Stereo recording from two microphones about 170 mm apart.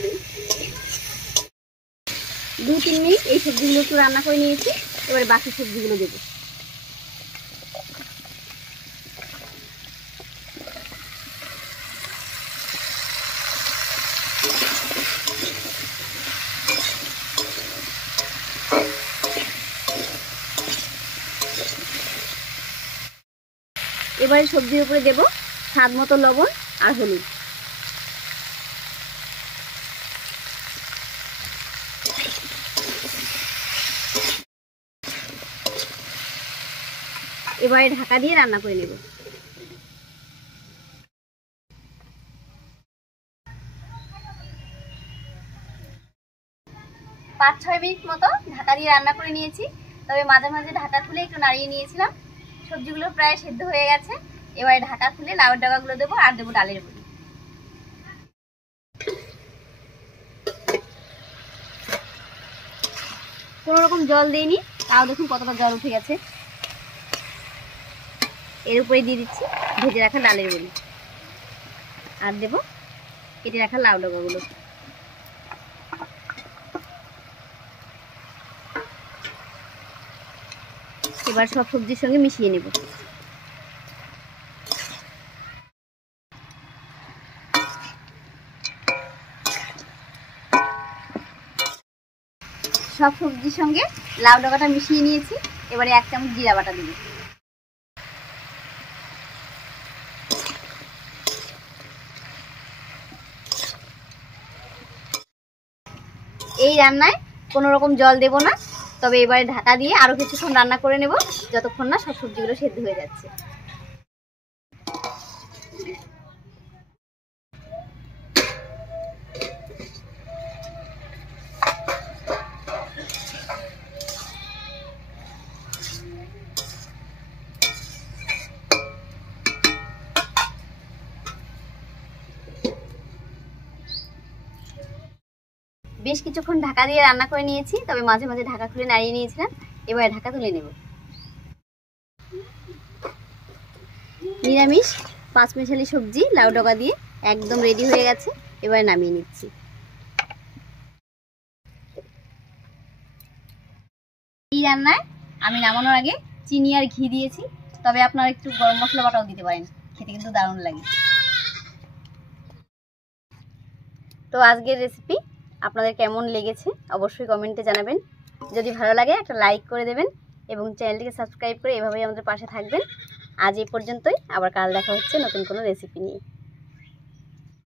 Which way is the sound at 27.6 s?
10° right (ahead or behind).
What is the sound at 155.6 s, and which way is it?
Speech, 5° right (ahead or behind).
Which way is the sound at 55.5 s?
5° left (ahead or behind).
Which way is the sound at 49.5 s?
15° right (ahead or behind).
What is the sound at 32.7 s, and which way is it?
Stir, 5° right (ahead or behind).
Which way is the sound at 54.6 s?
15° right (ahead or behind).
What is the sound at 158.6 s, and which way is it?
A woman's voice, 15° right (ahead or behind).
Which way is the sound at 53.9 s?
5° left (ahead or behind).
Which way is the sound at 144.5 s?
90° right.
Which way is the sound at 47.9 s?
15° right (ahead or behind).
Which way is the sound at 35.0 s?
Centre (ahead or behind).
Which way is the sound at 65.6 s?
40° right (ahead or behind).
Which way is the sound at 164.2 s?
5° right (ahead or behind).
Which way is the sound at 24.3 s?
90° right.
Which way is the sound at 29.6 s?
5° right (ahead or behind).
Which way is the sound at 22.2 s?
5° right (ahead or behind).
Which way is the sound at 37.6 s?
85° right.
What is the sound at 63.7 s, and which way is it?
Speech, 35° right (ahead or behind).